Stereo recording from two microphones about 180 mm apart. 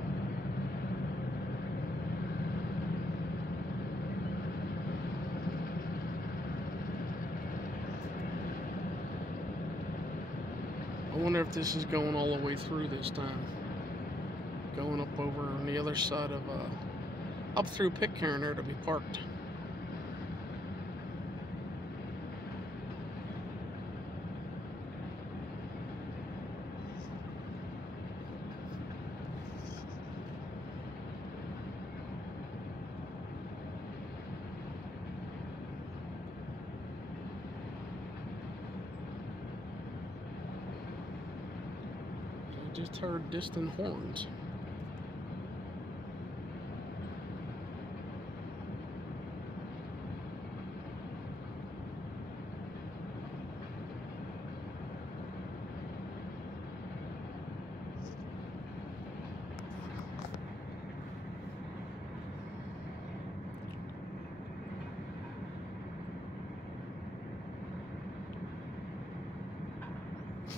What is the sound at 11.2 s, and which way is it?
Speech, 20° right (ahead or behind).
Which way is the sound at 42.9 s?
25° right (ahead or behind).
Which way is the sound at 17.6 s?
25° right (ahead or behind).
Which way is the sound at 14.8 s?
25° right (ahead or behind).